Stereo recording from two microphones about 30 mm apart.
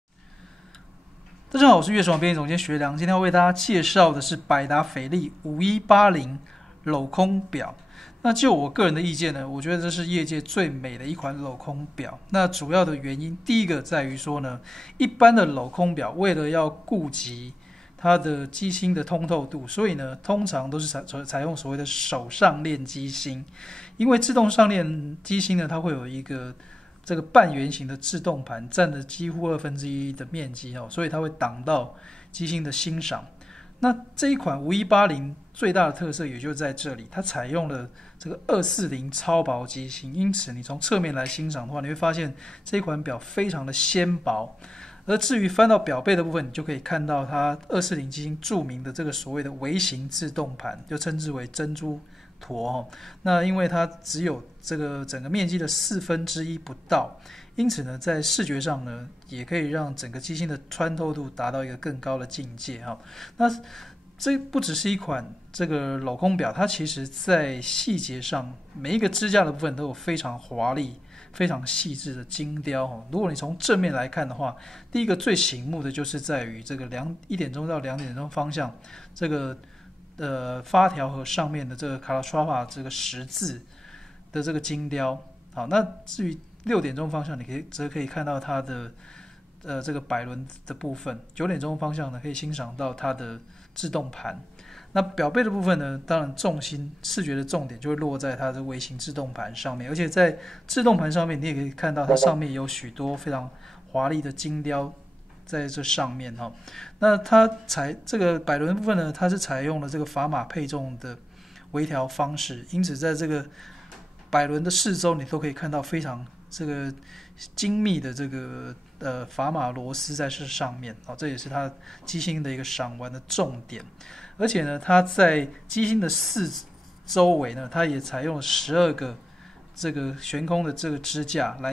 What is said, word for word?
大家好，我是乐手编辑总监学良，今天要为大家介绍的是百达翡丽五一八零镂空表。那就我个人的意见呢，我觉得这是业界最美的一款镂空表。那主要的原因，第一个在于说呢，一般的镂空表为了要顾及它的机芯的通透度，所以呢，通常都是采采用所谓的手上链机芯，因为自动上链机芯呢，它会有一个这个半圆形的自动盘，占了几乎二分之一的面积哦，所以它会挡到机芯的欣赏。那这一款五一八零最大的特色也就在这里，它采用了这个二四零超薄机芯，因此你从侧面来欣赏的话，你会发现这一款表非常的纤薄。而至于翻到表背的部分，你就可以看到它二四零机芯著名的这个所谓的微型自动盘，就称之为珍珠坨。那因为它只有这个整个面积的四分之一不到，因此呢，在视觉上呢，也可以让整个机芯的穿透度达到一个更高的境界哈。那这不只是一款这个镂空表，它其实在细节上每一个支架的部分都有非常华丽、非常细致的精雕。如果你从正面来看的话，第一个最醒目的就是在于这个两一点钟到两点钟方向，这个呃发条盒上面的这个 Calatrava 这个十字的这个精雕。好，那至于六点钟方向，你可以则可以看到它的呃这个摆轮的部分。九点钟方向呢，可以欣赏到它的自动盘。那表背的部分呢，当然重心视觉的重点就会落在它的微型自动盘上面，而且在自动盘上面，你也可以看到它上面有许多非常华丽的精雕在这上面哈。那它采这个摆轮部分呢，它是采用了这个砝码配重的微调方式，因此在这个摆轮的四周，你都可以看到非常这个精密的这个呃砝码螺丝在这上面，哦，这也是它机芯的一个赏玩的重点。而且呢，它在机芯的四周围呢，它也采用了十二个这个悬空的这个支架来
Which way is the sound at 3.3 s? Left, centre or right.
Centre.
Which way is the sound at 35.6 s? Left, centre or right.
Left.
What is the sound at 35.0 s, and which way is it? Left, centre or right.
Speech, left.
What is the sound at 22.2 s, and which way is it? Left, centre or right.
Speech, left.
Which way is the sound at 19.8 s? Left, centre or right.
Left.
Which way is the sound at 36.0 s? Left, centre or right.
Left.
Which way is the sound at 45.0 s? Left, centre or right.
Centre.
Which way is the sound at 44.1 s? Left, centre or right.
Centre.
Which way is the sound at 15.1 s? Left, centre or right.
Left.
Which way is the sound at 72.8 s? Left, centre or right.
Centre.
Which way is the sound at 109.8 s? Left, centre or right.
Centre.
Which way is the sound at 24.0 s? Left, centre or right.
Left.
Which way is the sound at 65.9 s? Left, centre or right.
Centre.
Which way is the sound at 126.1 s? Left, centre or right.
Centre.